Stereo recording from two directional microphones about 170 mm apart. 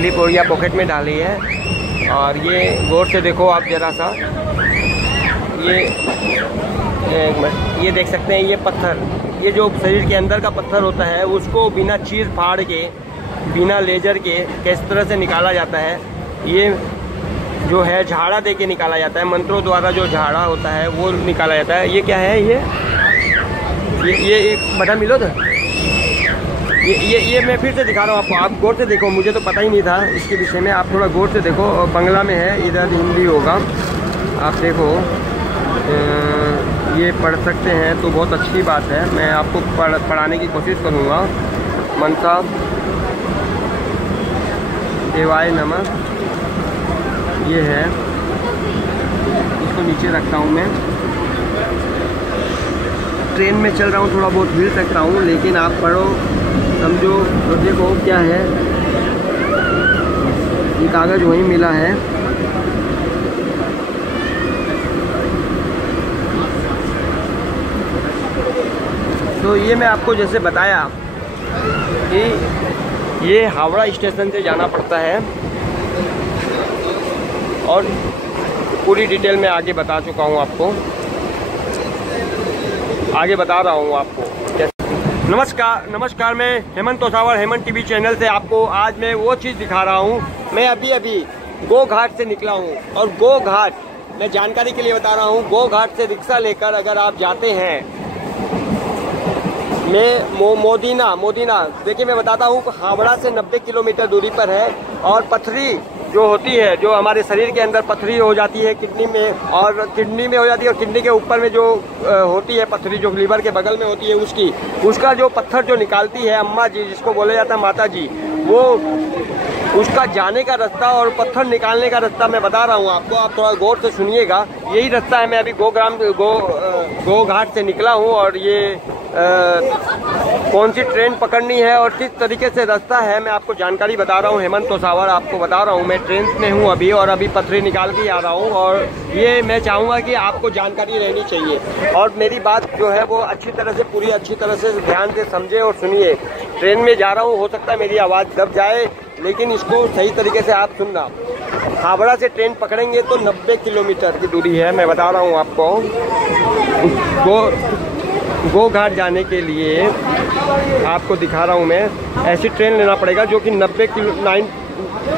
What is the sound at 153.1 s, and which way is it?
Speech, 40° right (ahead or behind).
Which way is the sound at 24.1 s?
Centre (ahead or behind).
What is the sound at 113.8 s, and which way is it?
Speech, 40° right (ahead or behind).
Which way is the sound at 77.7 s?
15° right (ahead or behind).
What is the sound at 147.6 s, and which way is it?
Speech, 10° right (ahead or behind).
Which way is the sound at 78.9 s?
10° right (ahead or behind).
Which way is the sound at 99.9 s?
30° right (ahead or behind).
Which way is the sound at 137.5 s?
10° right (ahead or behind).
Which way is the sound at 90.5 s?
20° right (ahead or behind).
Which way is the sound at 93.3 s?
20° right (ahead or behind).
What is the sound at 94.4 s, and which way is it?
Speech, 35° right (ahead or behind).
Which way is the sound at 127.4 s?
10° right (ahead or behind).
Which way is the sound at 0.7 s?
10° right (ahead or behind).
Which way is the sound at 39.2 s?
10° left (ahead or behind).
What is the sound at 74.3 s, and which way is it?
Speech, centre (ahead or behind).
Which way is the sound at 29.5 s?
15° left (ahead or behind).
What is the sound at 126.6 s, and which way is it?
Speech, 25° right (ahead or behind).